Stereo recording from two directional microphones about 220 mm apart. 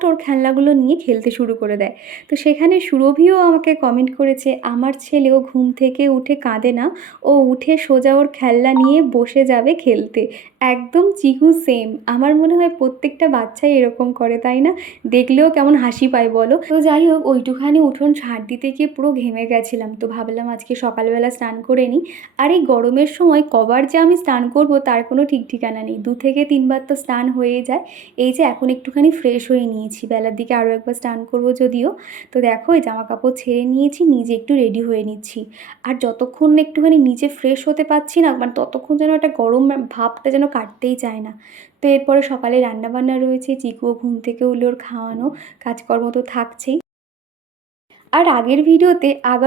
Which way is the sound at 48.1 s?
20° right (ahead or behind).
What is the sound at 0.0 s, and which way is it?
A woman's voice, 35° right (ahead or behind).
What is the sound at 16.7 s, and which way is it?
Speech, 25° right (ahead or behind).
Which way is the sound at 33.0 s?
35° right (ahead or behind).